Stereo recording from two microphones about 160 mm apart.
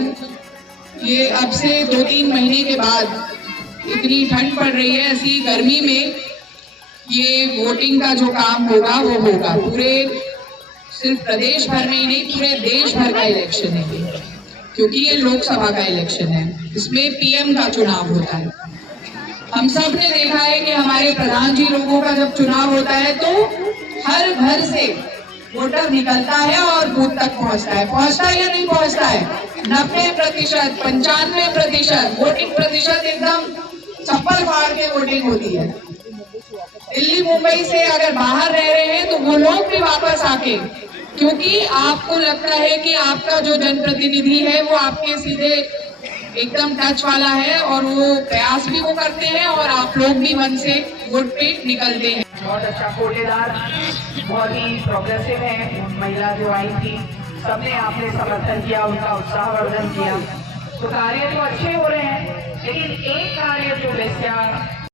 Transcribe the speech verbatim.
ये अब से दो तीन महीने के बाद इतनी ठंड पड़ रही है, ऐसी गर्मी में ये वोटिंग का जो काम होगा वो होगा। पूरे सिर्फ प्रदेश भर में ही नहीं, पूरे देश भर का इलेक्शन है ये, क्योंकि ये लोकसभा का इलेक्शन है, इसमें पीएम का चुनाव होता है। हम सब ने देखा है कि हमारे प्रधान जी लोगों का जब चुनाव होता है तो हर घर से वोटर निकलता है और बूथ तक पहुंचता है। पहुंचता है या नहीं पहुंचता है? नब्बे प्रतिशत पंचानवे प्रतिशत वोटिंग प्रतिशत एकदम चप्पल फाड़ के वोटिंग होती है। दिल्ली मुंबई से अगर बाहर रह रहे हैं तो वो लोग भी वापस आके, क्योंकि आपको लगता है कि आपका जो जनप्रतिनिधि है वो आपके सीधे एकदम टच वाला है, और वो प्रयास भी वो करते हैं और आप लोग भी मन से वोट पे निकलते हैं। बहुत अच्छा कोटेदार, बहुत ही प्रोग्रेसिव है। महिला जो आई थी सबने आपने समर्थन किया, उनका उत्साहवर्धन किया, तो कार्य तो अच्छे हो रहे हैं, लेकिन एक कार्य जो बेसिया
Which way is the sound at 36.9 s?
20° right (ahead or behind).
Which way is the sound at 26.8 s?
20° right (ahead or behind).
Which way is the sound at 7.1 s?
35° right (ahead or behind).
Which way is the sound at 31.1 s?
30° right (ahead or behind).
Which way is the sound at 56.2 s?
40° left (ahead or behind).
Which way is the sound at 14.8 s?
30° right (ahead or behind).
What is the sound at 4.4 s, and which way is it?
Speech, 30° right (ahead or behind).